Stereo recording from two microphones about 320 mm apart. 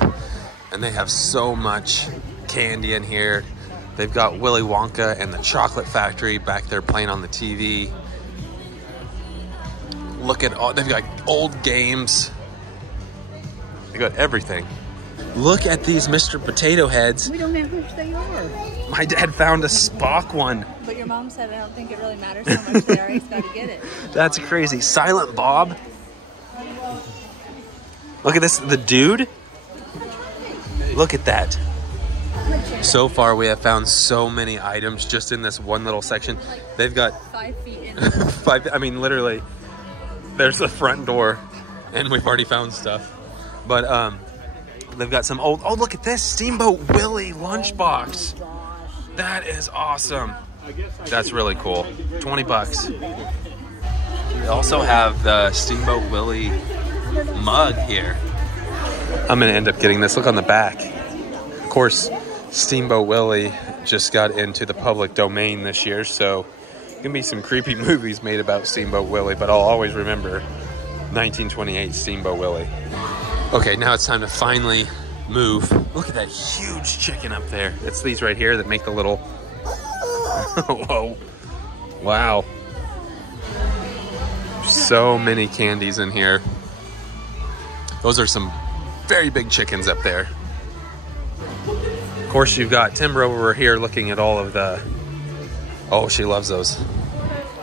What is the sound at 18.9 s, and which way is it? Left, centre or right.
Speech, centre.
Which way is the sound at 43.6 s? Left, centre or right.
Centre.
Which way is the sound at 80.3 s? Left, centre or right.
Centre.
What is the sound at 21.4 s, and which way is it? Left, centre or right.
Speech, right.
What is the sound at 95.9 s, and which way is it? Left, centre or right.
Speech, centre.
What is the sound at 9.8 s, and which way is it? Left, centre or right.
Speech, centre.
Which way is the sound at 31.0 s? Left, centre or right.
Centre.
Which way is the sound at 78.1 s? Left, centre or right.
Centre.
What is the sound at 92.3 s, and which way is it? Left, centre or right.
Speech, centre.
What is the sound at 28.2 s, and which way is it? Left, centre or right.
Speech, centre.